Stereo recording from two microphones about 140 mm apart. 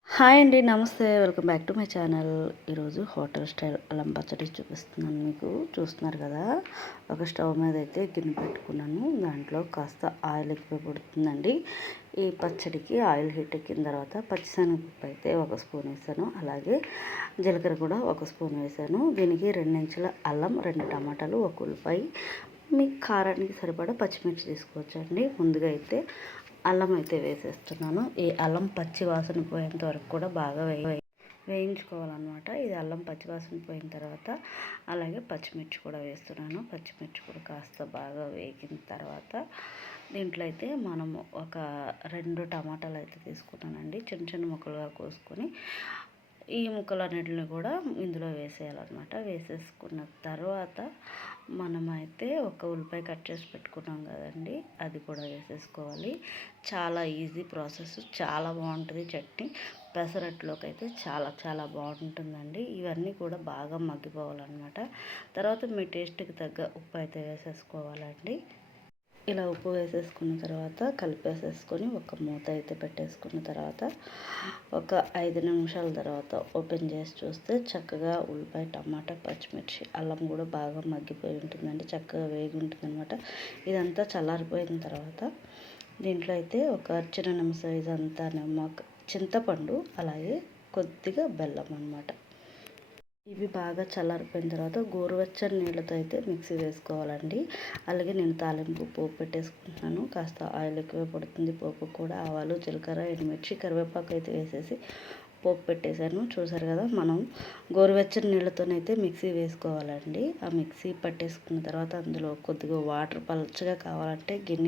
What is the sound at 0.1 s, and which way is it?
A woman's voice, 25° left (ahead or behind).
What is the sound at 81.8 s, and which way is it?
Speech, centre (ahead or behind).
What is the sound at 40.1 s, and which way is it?
A woman's voice, 5° left (ahead or behind).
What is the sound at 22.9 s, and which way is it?
A woman's voice, 10° left (ahead or behind).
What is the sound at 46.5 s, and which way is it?
Speech, 5° left (ahead or behind).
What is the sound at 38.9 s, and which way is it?
Speech, 25° left (ahead or behind).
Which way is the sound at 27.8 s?
25° left (ahead or behind).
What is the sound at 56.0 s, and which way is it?
Speech, 15° left (ahead or behind).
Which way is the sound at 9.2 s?
20° left (ahead or behind).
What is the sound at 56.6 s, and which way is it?
A woman's voice, centre (ahead or behind).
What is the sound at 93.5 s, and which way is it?
Speech, 10° left (ahead or behind).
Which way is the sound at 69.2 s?
5° left (ahead or behind).